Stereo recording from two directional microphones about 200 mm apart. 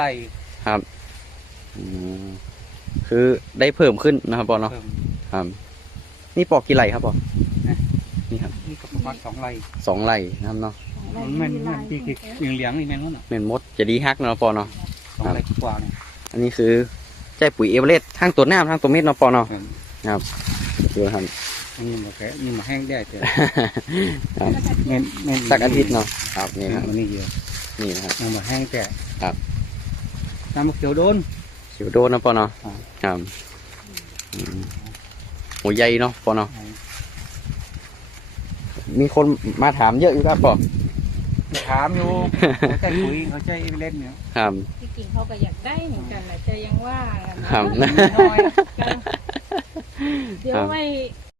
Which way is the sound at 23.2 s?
15° left (ahead or behind).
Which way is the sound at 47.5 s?
10° right (ahead or behind).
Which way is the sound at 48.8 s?
Centre (ahead or behind).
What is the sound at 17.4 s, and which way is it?
Speech, 5° left (ahead or behind).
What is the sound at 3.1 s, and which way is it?
Speech, 10° right (ahead or behind).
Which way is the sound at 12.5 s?
40° left (ahead or behind).